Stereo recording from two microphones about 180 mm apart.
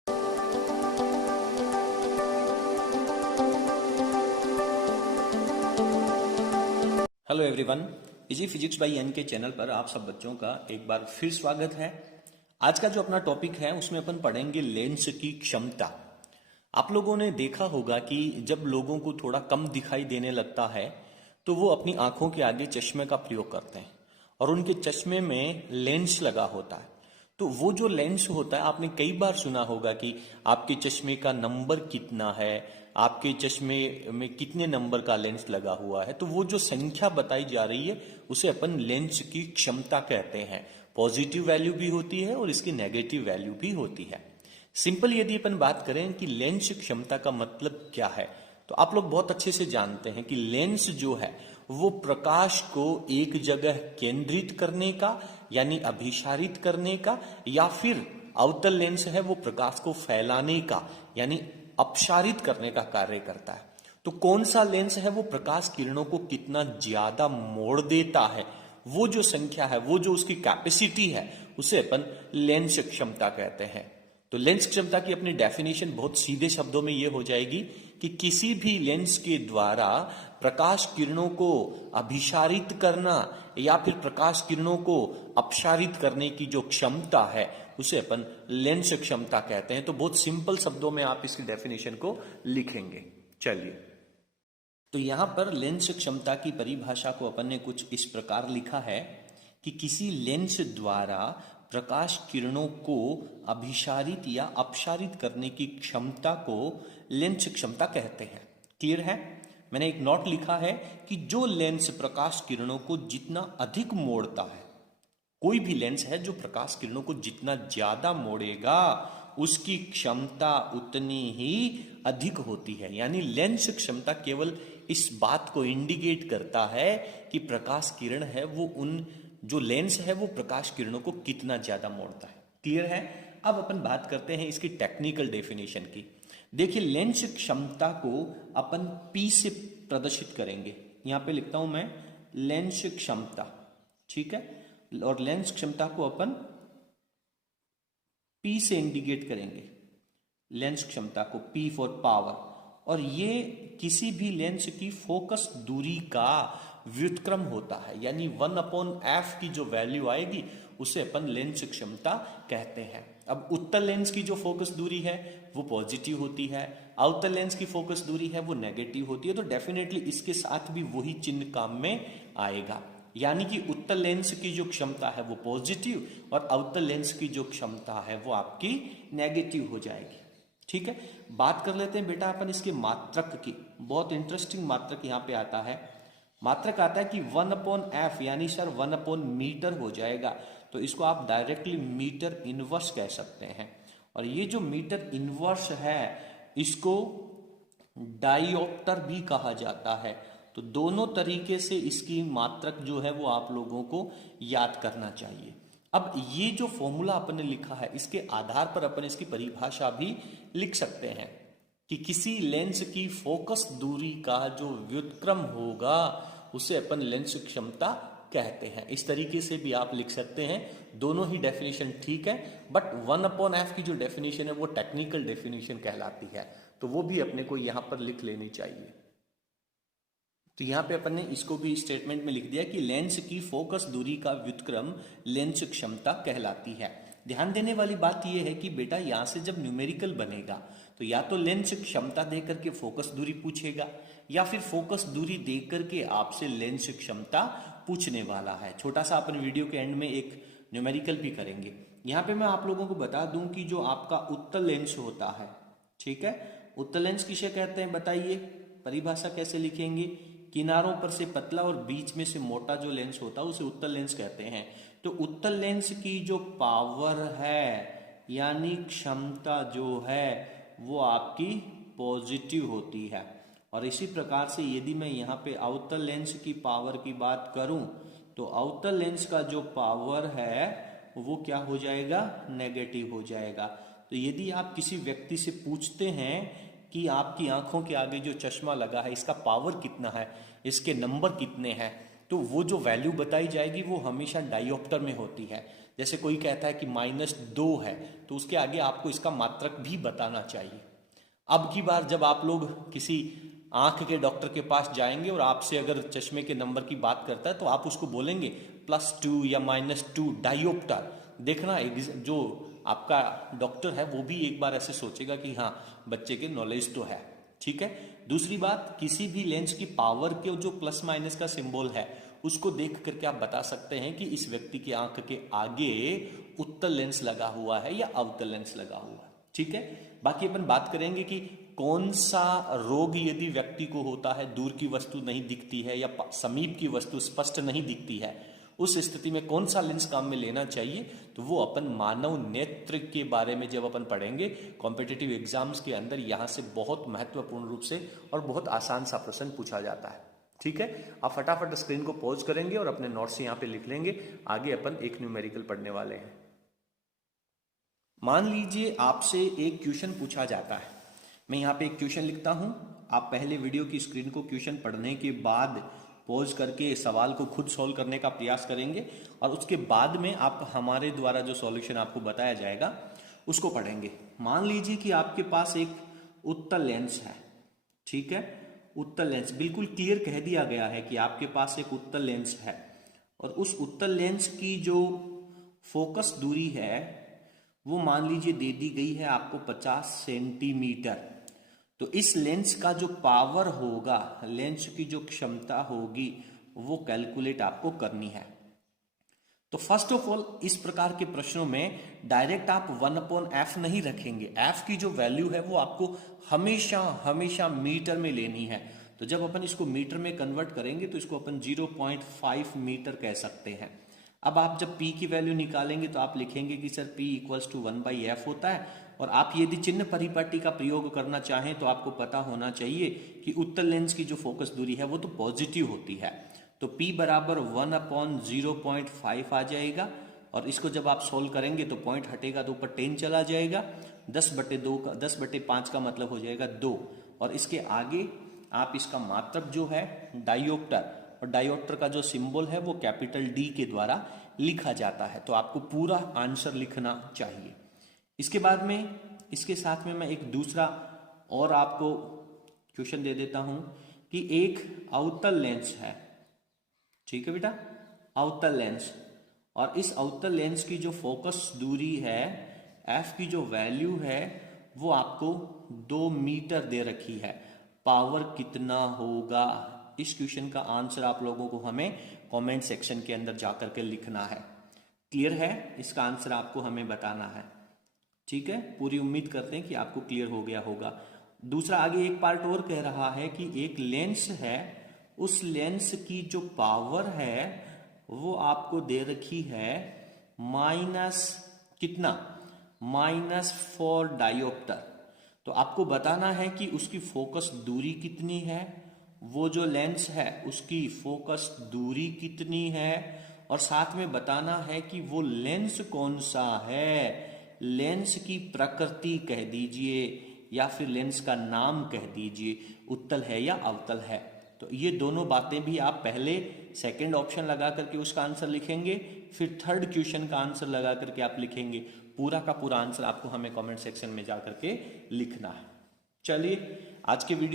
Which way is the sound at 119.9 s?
40° right (ahead or behind).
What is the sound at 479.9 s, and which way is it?
A man's voice, 45° right (ahead or behind).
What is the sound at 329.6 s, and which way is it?
A man's voice, 45° right (ahead or behind).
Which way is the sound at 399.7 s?
50° right (ahead or behind).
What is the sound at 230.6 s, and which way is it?
A man's voice, 20° right (ahead or behind).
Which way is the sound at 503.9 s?
40° right (ahead or behind).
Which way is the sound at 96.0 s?
40° right (ahead or behind).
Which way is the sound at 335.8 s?
35° right (ahead or behind).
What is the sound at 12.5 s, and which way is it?
A man's voice, 40° right (ahead or behind).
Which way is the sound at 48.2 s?
35° right (ahead or behind).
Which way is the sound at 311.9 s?
40° right (ahead or behind).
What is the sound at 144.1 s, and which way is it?
Speech, 40° right (ahead or behind).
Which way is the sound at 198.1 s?
35° right (ahead or behind).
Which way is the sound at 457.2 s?
45° right (ahead or behind).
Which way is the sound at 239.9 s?
45° right (ahead or behind).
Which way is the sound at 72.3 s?
35° right (ahead or behind).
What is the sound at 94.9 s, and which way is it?
Speech, 30° right (ahead or behind).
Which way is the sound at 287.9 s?
40° right (ahead or behind).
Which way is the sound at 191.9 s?
40° right (ahead or behind).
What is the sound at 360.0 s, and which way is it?
A man's voice, 50° right (ahead or behind).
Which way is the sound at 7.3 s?
40° right (ahead or behind).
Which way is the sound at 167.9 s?
35° right (ahead or behind).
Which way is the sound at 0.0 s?
Centre (ahead or behind).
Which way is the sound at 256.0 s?
40° right (ahead or behind).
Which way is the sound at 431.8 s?
50° right (ahead or behind).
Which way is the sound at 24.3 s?
40° right (ahead or behind).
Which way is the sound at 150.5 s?
40° right (ahead or behind).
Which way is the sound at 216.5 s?
30° right (ahead or behind).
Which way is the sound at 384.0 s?
50° right (ahead or behind).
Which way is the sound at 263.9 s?
40° right (ahead or behind).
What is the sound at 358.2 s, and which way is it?
A man's voice, 35° right (ahead or behind).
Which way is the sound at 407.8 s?
50° right (ahead or behind).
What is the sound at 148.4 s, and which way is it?
A man's voice, 40° right (ahead or behind).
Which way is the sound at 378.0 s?
50° right (ahead or behind).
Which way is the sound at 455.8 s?
45° right (ahead or behind).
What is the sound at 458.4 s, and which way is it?
Mantra, 45° right (ahead or behind).